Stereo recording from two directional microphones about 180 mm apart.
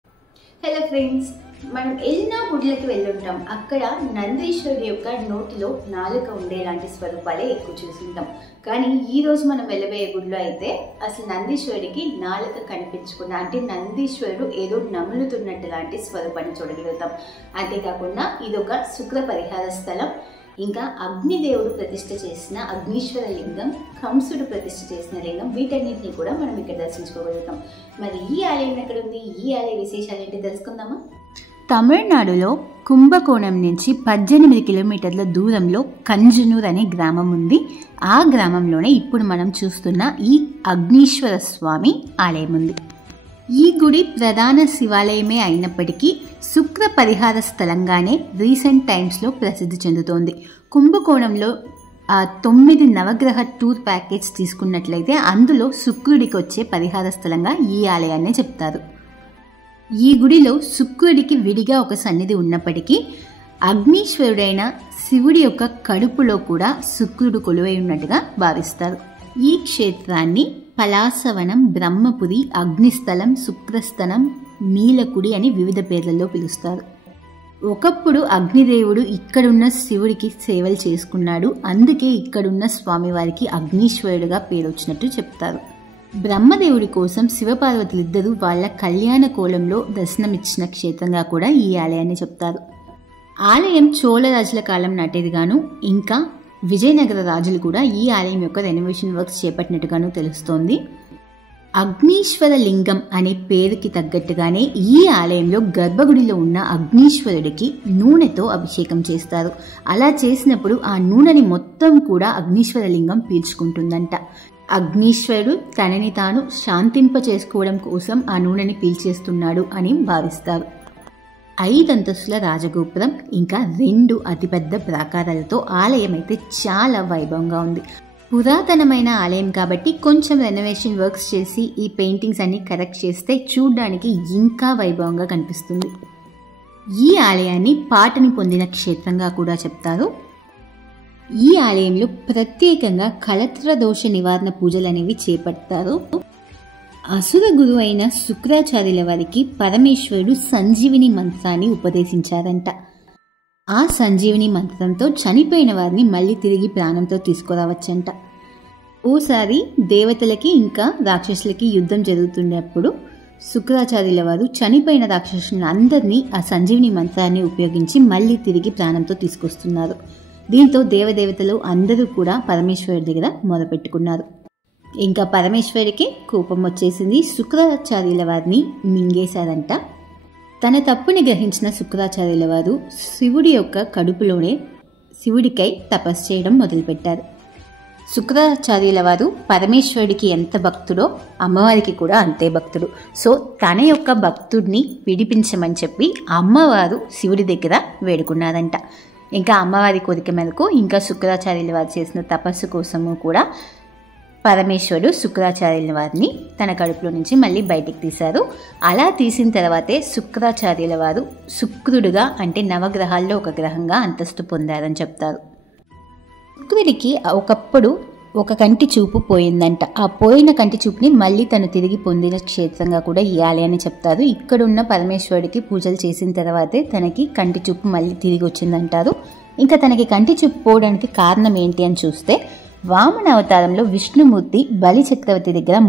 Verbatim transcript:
Hello friends, మనం ఎన్నో గుడ్లకి వెళ్ళుంటాం. అక్కడ నందీశ్వరుడి యొక్క నోటిలో నాలుక ఉండేలాంటి స్వరూపాలే ఎక్కువ చూస్తుంటాం. కానీ ఈ రోజు మనం వెళ్ళబోయే గుడిలో అయితే అసలు నందీశ్వరుడికి నాలుక కనిపించకుండా, అంటే నందీశ్వరుడు ఏదో నములుతున్నట్టు లాంటి స్వరూపాన్ని చూడగలుగుతాం. అంతేకాకుండా ఇది ఒక శుక్ర పరిహార స్థలం. ఇంకా అగ్నిదేవుడు ప్రతిష్ఠ చేసిన అగ్నీశ్వర లింగం, కంసుడు ప్రతిష్ఠ చేసిన లింగం, వీటన్నింటినీ కూడా మనం ఇక్కడ దర్శించుకోగలుగుతాం. మరి ఈ ఆలయం ఎక్కడ ఉంది, ఈ ఆలయ విశేషాలు ఏంటి తెలుసుకుందామా? తమిళనాడులో కుంభకోణం నుంచి పద్దెనిమిది కిలోమీటర్ల దూరంలో కంజనూర్ అనే గ్రామం ఉంది. ఆ గ్రామంలోనే ఇప్పుడు మనం చూస్తున్న ఈ అగ్నీశ్వర స్వామి ఆలయం ఉంది. ఈ గుడి ప్రధాన శివాలయమే అయినప్పటికీ శుక్ర పరిహార స్థలంగానే రీసెంట్ టైమ్స్లో ప్రసిద్ధి చెందుతోంది. కుంభకోణంలో తొమ్మిది నవగ్రహ టూర్ ప్యాకేజ్ తీసుకున్నట్లయితే అందులో శుక్రుడికి వచ్చే పరిహార స్థలంగా ఈ ఆలయాన్నే చెప్తారు. ఈ గుడిలో శుక్రుడికి విడిగా ఒక సన్నిధి ఉన్నప్పటికీ అగ్నీశ్వరుడైన శివుడి యొక్క కడుపులో కూడా శుక్రుడు కొలువై ఉన్నట్టుగా భావిస్తారు. ఈ క్షేత్రాన్ని పలాసవనం, బ్రహ్మపురి, అగ్నిస్థలం, శుక్రస్థలం, నీలకుడి అని వివిధ పేర్లలో పిలుస్తారు. ఒకప్పుడు అగ్నిదేవుడు ఇక్కడున్న శివుడికి సేవలు చేసుకున్నాడు. అందుకే ఇక్కడున్న స్వామివారికి అగ్నీశ్వరుడుగా పేరు వచ్చినట్టు చెప్తారు. బ్రహ్మదేవుడి కోసం శివపార్వతులిద్దరూ వాళ్ళ కళ్యాణ కోలంలో దర్శనమిచ్చిన క్షేత్రంగా కూడా ఈ ఆలయాన్ని చెప్తారు. ఆలయం చోళరాజుల కాలం నాటేదిగాను, ఇంకా విజయనగర రాజులు కూడా ఈ ఆలయం యొక్క రెనోవేషన్ వర్క్స్ చేపట్టినట్టుగాను తెలుస్తోంది. అగ్నీశ్వర లింగం అనే పేరుకి తగ్గట్టుగానే ఈ ఆలయంలో గర్భగుడిలో ఉన్న అగ్నీశ్వరుడికి నూనెతో అభిషేకం చేస్తారు. అలా చేసినప్పుడు ఆ నూనెని మొత్తం కూడా అగ్నీశ్వర లింగం పీల్చుకుంటుందంట. అగ్నీశ్వరుడు తనని తాను శాంతింప చేసుకోవడం కోసం ఆ నూనెని పీల్చేస్తున్నాడు అని భావిస్తారు. ఐదంతస్తుల రాజగోపురం, ఇంకా రెండు అతిపెద్ద ప్రాకారాలతో ఆలయం అయితే చాలా వైభవంగా ఉంది. పురాతనమైన ఆలయం కాబట్టి కొంచెం రెనోవేషన్ వర్క్స్ చేసి ఈ పెయింటింగ్స్ అన్ని కరెక్ట్ చేస్తే చూడ్డానికి ఇంకా వైభవంగా కనిపిస్తుంది. ఈ ఆలయాన్ని పాటని పొందిన క్షేత్రంగా కూడా చెప్తారు. ఈ ఆలయంలో ప్రత్యేకంగా కళత్ర దోష నివారణ పూజలు అనేవి చేపడతారు. అసుర గురువు అయిన శుక్రాచార్యుల వారికి పరమేశ్వరుడు సంజీవిని మంత్రాన్ని ఉపదేశించారంట. ఆ సంజీవిని మంత్రంతో చనిపోయిన వారిని మళ్ళీ తిరిగి ప్రాణంతో తీసుకురావచ్చంట. ఓసారి దేవతలకి ఇంకా రాక్షసులకి యుద్ధం జరుగుతున్నప్పుడు శుక్రాచార్యుల వారు చనిపోయిన రాక్షసులను అందరినీ ఆ సంజీవిని మంత్రాన్ని ఉపయోగించి మళ్ళీ తిరిగి ప్రాణంతో తీసుకొస్తున్నారు. దీంతో దేవదేవతలు అందరూ కూడా పరమేశ్వరుడి దగ్గర మొదలుపెట్టుకున్నారు. ఇంకా పరమేశ్వరుడికి కోపం వచ్చేసింది. శుక్రాచార్యుల వారిని మింగేశారంట. తన తప్పుని గ్రహించిన శుక్రాచార్యుల వారు శివుడి యొక్క కడుపులోనే శివుడికై తపస్సు చేయడం మొదలుపెట్టారు. శుక్రాచార్యుల వారు పరమేశ్వరుడికి ఎంత భక్తుడో అమ్మవారికి కూడా అంతే భక్తుడు. సో తన యొక్క భక్తుడిని విడిపించమని చెప్పి అమ్మవారు శివుడి దగ్గర వేడుకున్నారంట. ఇంకా అమ్మవారి కోరిక మేరకు, ఇంకా శుక్రాచార్యుల వారు చేసిన తపస్సు కోసము కూడా పరమేశ్వరుడు శుక్రాచార్యుల వారిని తన కడుపులో నుంచి మళ్ళీ బయటికి తీశారు. అలా తీసిన తర్వాతే శుక్రాచార్యుల వారు శుక్రుడుగా, అంటే నవగ్రహాల్లో ఒక గ్రహంగా అంతస్తు పొందారని చెప్తారు. శుక్రుడికి ఒకప్పుడు ఒక కంటి చూపు పోయిందంట. ఆ పోయిన కంటి చూపుని మళ్ళీ తను తిరిగి పొందిన క్షేత్రంగా కూడా ఈ ఆలయాన్ని చెప్తారు. ఇక్కడున్న పరమేశ్వరుడికి పూజలు చేసిన తర్వాతే తనకి కంటి చూపు మళ్ళీ తిరిగి వచ్చిందంటారు. ఇంకా తనకి కంటి చూపు పోవడానికి కారణం ఏంటి అని చూస్తే, వామన అవతారంలో విష్ణుమూర్తి బలి చక్రవర్తి దగ్గర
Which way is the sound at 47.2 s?
20° right (ahead or behind).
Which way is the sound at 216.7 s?
25° right (ahead or behind).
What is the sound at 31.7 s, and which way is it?
Speech, 10° right (ahead or behind).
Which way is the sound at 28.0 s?
Centre (ahead or behind).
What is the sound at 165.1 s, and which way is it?
A woman's voice, 20° right (ahead or behind).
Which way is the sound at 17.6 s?
Centre (ahead or behind).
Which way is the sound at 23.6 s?
Centre (ahead or behind).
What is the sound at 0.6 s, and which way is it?
A woman's voice, centre (ahead or behind).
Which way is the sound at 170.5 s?
15° right (ahead or behind).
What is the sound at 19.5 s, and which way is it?
A woman's voice, centre (ahead or behind).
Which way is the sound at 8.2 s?
Centre (ahead or behind).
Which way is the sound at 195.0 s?
Centre (ahead or behind).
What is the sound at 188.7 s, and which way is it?
A woman's voice, 25° right (ahead or behind).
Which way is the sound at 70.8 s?
25° right (ahead or behind).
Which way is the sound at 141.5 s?
25° right (ahead or behind).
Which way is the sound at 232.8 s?
15° right (ahead or behind).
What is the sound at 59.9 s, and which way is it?
A woman's voice, 25° right (ahead or behind).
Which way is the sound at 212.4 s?
5° right (ahead or behind).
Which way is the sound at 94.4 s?
25° right (ahead or behind).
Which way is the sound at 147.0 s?
30° right (ahead or behind).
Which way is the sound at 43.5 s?
20° right (ahead or behind).